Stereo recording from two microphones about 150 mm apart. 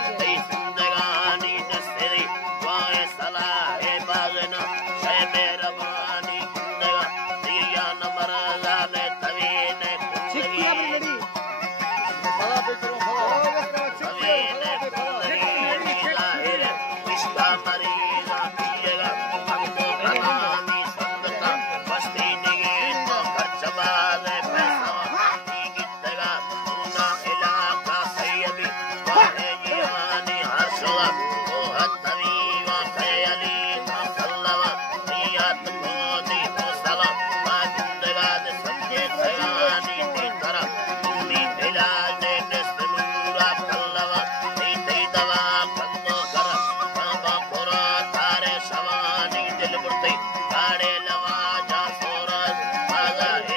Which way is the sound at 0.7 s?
10° left (ahead or behind).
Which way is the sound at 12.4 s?
20° left (ahead or behind).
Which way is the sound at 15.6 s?
15° left (ahead or behind).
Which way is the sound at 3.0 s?
15° left (ahead or behind).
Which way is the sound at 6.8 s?
15° left (ahead or behind).